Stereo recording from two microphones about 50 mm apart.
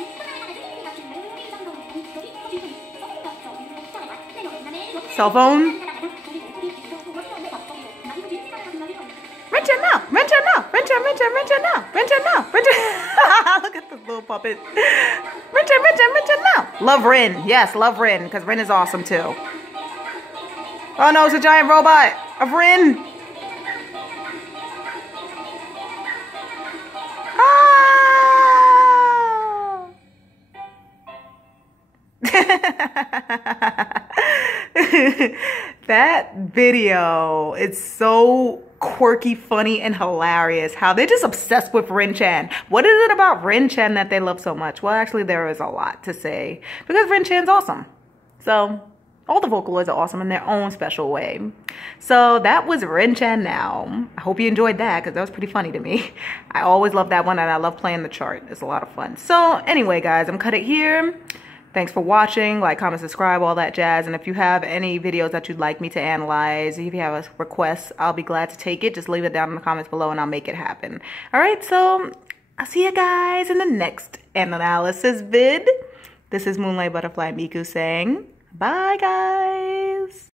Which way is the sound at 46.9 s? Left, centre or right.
Centre.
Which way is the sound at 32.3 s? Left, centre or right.
Centre.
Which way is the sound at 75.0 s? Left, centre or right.
Centre.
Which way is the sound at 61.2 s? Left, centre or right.
Right.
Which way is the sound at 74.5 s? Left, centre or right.
Right.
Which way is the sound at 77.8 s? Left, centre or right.
Centre.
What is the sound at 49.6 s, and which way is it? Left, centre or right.
A woman's voice, right.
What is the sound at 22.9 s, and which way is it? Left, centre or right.
Music, centre.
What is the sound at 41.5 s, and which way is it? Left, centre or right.
Speech, right.